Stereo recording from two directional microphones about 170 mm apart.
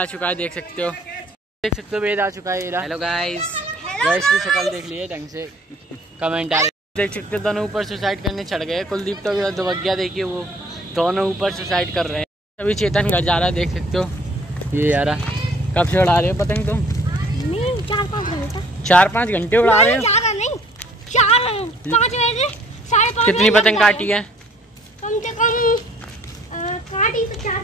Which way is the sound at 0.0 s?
10° left (ahead or behind).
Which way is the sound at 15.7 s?
10° left (ahead or behind).